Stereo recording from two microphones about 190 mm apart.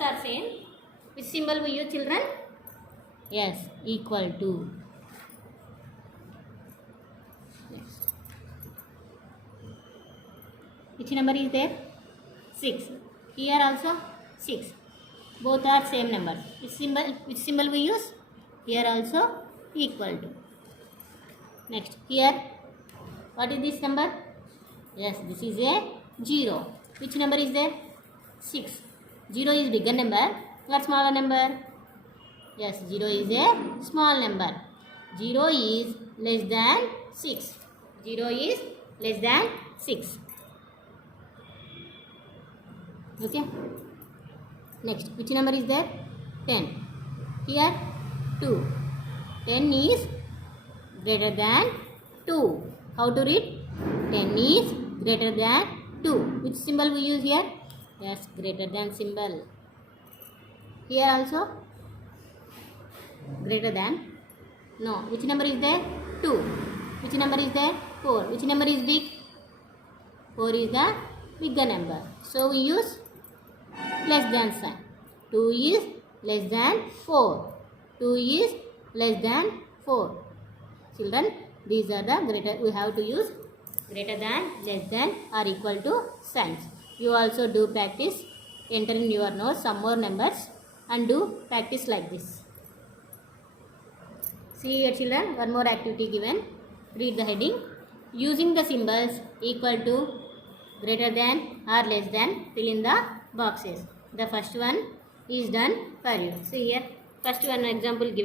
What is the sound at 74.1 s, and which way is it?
A woman's voice, 25° left (ahead or behind).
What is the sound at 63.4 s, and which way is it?
Speech, 20° left (ahead or behind).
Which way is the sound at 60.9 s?
20° left (ahead or behind).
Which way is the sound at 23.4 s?
25° left (ahead or behind).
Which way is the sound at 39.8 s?
30° left (ahead or behind).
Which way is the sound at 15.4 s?
30° left (ahead or behind).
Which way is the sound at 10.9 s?
30° left (ahead or behind).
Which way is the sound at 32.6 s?
25° left (ahead or behind).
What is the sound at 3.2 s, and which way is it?
A woman's voice, 25° left (ahead or behind).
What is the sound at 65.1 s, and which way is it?
A woman's voice, 20° left (ahead or behind).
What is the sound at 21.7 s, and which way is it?
A woman's voice, 30° left (ahead or behind).